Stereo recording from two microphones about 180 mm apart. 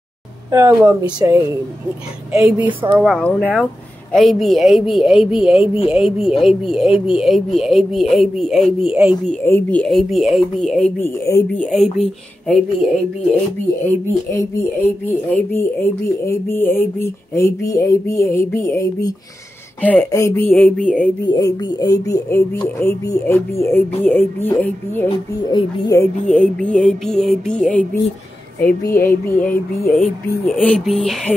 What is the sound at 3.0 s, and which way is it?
Speech, 5° left (ahead or behind).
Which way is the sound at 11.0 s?
15° left (ahead or behind).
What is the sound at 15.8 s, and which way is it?
Speech, 15° left (ahead or behind).